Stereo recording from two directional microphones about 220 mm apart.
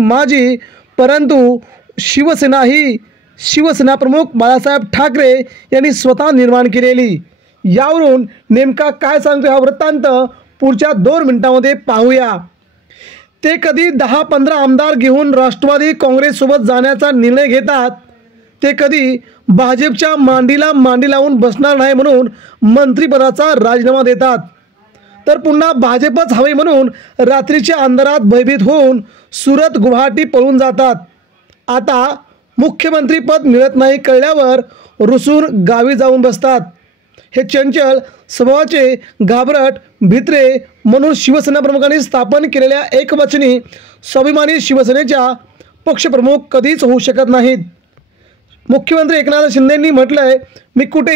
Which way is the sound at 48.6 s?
25° right (ahead or behind).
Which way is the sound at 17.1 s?
20° right (ahead or behind).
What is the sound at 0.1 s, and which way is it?
A man's voice, 15° right (ahead or behind).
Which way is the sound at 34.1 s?
30° right (ahead or behind).